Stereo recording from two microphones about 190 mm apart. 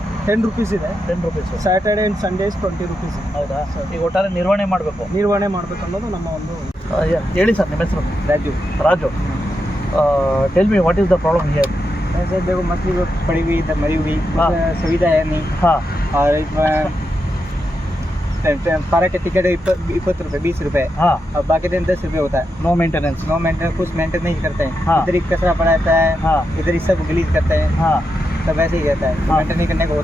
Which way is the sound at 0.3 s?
15° right (ahead or behind).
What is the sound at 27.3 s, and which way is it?
Speech, 10° right (ahead or behind).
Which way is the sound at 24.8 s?
10° left (ahead or behind).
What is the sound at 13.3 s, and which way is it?
Speech, 10° right (ahead or behind).